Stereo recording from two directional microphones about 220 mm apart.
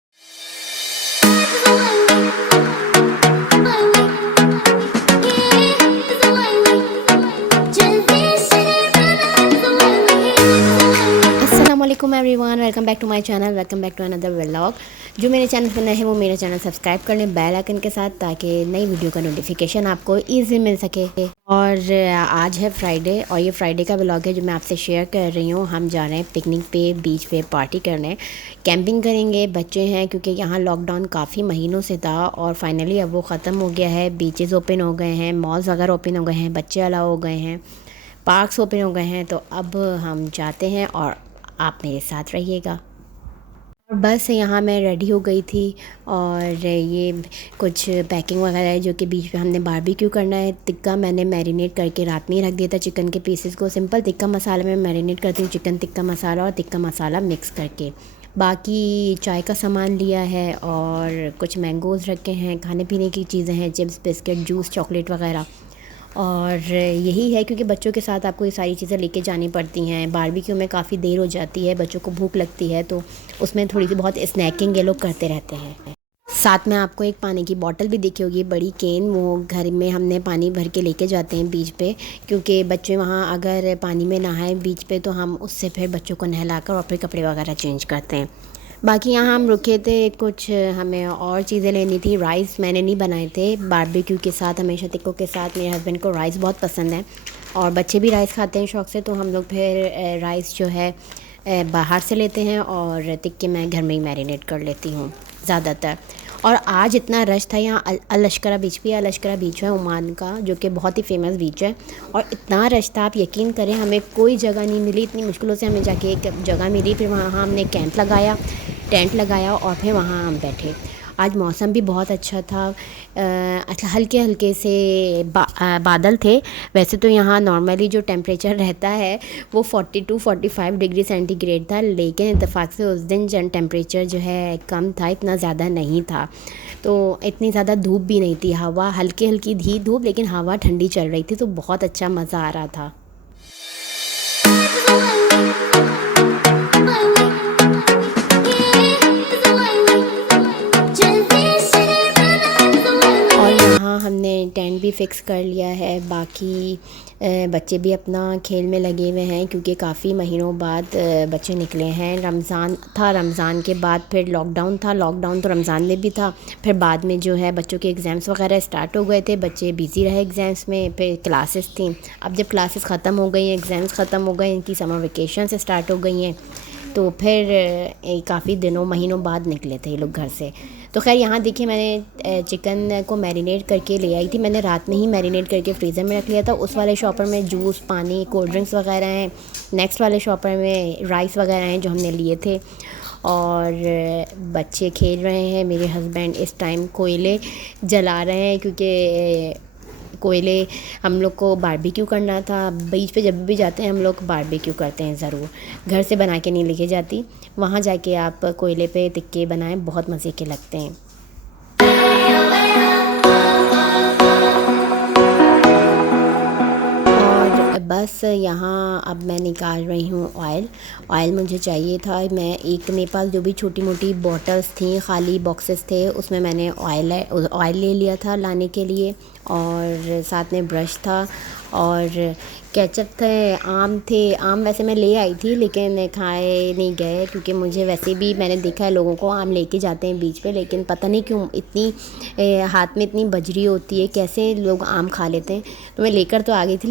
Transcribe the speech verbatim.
अस्सलामुअलैकुम everyone, welcome back to my channel, welcome back to another vlog. जो मेरे channel पर नए हैं वो मेरे चैनल सब्सक्राइब कर लें बेल आइकन के साथ, ताकि नई वीडियो का नोटिफिकेशन आपको ईजी मिल सके। और आज है फ्राइडे और ये फ्राइडे का व्लॉग है जो मैं आपसे शेयर कर रही हूँ। हम जा रहे हैं पिकनिक पे, बीच पे पार्टी करने, कैंपिंग करेंगे। बच्चे हैं क्योंकि यहाँ लॉकडाउन काफ़ी महीनों से था और फाइनली अब वो ख़त्म हो गया है। बीचेस ओपन हो गए हैं, मॉल्स वगैरह ओपन हो गए हैं, बच्चे अलाउ हो गए हैं, पार्क्स ओपन हो गए हैं। तो अब हम जाते हैं और आप मेरे साथ रहिएगा। और बस यहाँ मैं रेडी हो गई थी और ये कुछ पैकिंग वगैरह है जो कि बीच में हमने बारबेक्यू करना है। टिक्का मैंने मैरिनेट करके रात में ही रख दिया था, चिकन के पीसेस को। सिंपल टिक्का मसाला में मैरिनेट करती हूँ, चिकन टिक्का मसाला और टिक्का मसाला मिक्स करके। बाकी चाय का सामान लिया है और कुछ मैंगोज़ रखे हैं, खाने पीने की चीज़ें हैं, चिप्स, बिस्किट, जूस, चॉकलेट वगैरह। और यही है क्योंकि बच्चों के साथ आपको ये सारी चीज़ें लेके जानी पड़ती हैं। बारबेक्यू में काफ़ी देर हो जाती है, बच्चों को भूख लगती है, तो उसमें थोड़ी सी बहुत स्नैकिंग ये लोग करते रहते हैं। साथ में आपको एक पानी की बोतल भी दिखी होगी, बड़ी कैन। वो घर में हमने पानी भर के लेके जाते हैं बीच पे, क्योंकि बच्चे वहाँ अगर पानी में नहाएं बीच पे तो हम उससे फिर बच्चों को नहलाकर और फिर कपड़े वगैरह चेंज करते हैं। बाकी यहाँ हम रुके थे, कुछ हमें और चीज़ें लेनी थी। राइस मैंने नहीं बनाए थे बारबेक्यू के साथ, हमेशा टिक्कों के साथ मेरे हस्बैंड को राइस बहुत पसंद है और बच्चे भी राइस खाते हैं शौक़ से। तो हम लोग फिर राइस जो है बाहर से लेते हैं और टिक्के मैं घर में ही मैरिनेट कर लेती हूँ ज़्यादातर। और आज इतना रश था यहाँ। अल लश्करा बीच भी, अल लश्करा बीच है ओमान का, जो कि बहुत ही फेमस बीच है। और इतना रश था, आप यकीन करें हमें कोई जगह नहीं मिली। इतनी मुश्किलों से हमें जाके एक जगह मिली, फिर वहाँ हमने कैंप लगाया, टेंट लगाया और फिर वहाँ हम बैठे। आज मौसम भी बहुत अच्छा था, अच्छा हल्के हल्के से बा, आ, बादल थे। वैसे तो यहाँ नॉर्मली जो टेम्परेचर रहता है वो बयालीस पैंतालीस डिग्री सेंटीग्रेड था, लेकिन इत्तेफाक से उस दिन जन टेम्परेचर जो है कम था, इतना ज़्यादा नहीं था। तो इतनी ज़्यादा धूप भी नहीं थी, हवा हल्की हल्की थी धूप, लेकिन हवा ठंडी चल रही थी, तो बहुत अच्छा मज़ा आ रहा था। हमने टेंट भी फ़िक्स कर लिया है। बाकी बच्चे भी अपना खेल में लगे हुए हैं, क्योंकि काफ़ी महीनों बाद बच्चे निकले हैं। रमज़ान था, रमज़ान के बाद फिर लॉकडाउन था, लॉकडाउन तो रमज़ान में भी था। फिर बाद में जो है बच्चों के एग्ज़ाम्स वगैरह स्टार्ट हो गए थे, बच्चे बिज़ी रहे एग्ज़ाम्स में, फिर क्लासेस थी। अब जब क्लासेस ख़त्म हो गई हैं, एग्ज़ाम्स ख़त्म हो गए, इनकी समर वेकेशंस स्टार्ट हो गई हैं, तो फिर काफ़ी दिनों महीनों बाद निकले थे ये लोग घर से। तो खैर यहाँ देखिए मैंने चिकन को मैरिनेट करके ले आई थी। मैंने रात में ही मैरिनेट करके फ्रीज़र में रख लिया था। उस वाले शॉपर में जूस, पानी, कोल्ड ड्रिंक्स वगैरह हैं। नेक्स्ट वाले शॉपर में राइस वगैरह हैं जो हमने लिए थे। और बच्चे खेल रहे हैं। मेरे हस्बैंड इस टाइम कोयले जला रहे हैं, क्योंकि कोयले हम लोग को बारबेक्यू करना था। बीच पे जब भी जाते हैं हम लोग बारबेक्यू करते हैं ज़रूर, घर से बना के नहीं लेके जाती। वहाँ जाके आप कोयले पे टिक्के बनाएं, बहुत मज़े के लगते हैं। और बस यहाँ अब मैं निकाल रही हूँ ऑयल। ऑयल मुझे चाहिए था। मैं एक मेरे पास जो भी छोटी मोटी बॉटल्स थी, खाली बॉक्सेस थे, उसमें मैंने ऑयल ऑयल ले लिया था लाने के लिए। और साथ में ब्रश था और केचप थे, आम थे। आम वैसे मैं ले आई थी लेकिन खाए नहीं गए, क्योंकि मुझे वैसे भी मैंने देखा है लोगों को आम लेके जाते हैं बीच पे, लेकिन पता नहीं क्यों इतनी ए, हाथ में इतनी बजरी होती है, कैसे लोग आम खा लेते हैं। तो मैं लेकर तो आ गई थी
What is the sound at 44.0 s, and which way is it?
Speech, 40° right (ahead or behind).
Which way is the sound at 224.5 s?
35° right (ahead or behind).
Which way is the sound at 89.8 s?
45° right (ahead or behind).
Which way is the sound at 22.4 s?
40° right (ahead or behind).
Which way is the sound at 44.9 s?
40° right (ahead or behind).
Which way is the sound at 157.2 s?
35° right (ahead or behind).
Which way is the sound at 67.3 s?
35° right (ahead or behind).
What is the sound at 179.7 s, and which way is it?
A woman's voice, 35° right (ahead or behind).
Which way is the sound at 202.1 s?
35° right (ahead or behind).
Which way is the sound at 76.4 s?
45° right (ahead or behind).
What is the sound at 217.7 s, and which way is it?
A woman's voice, 35° right (ahead or behind).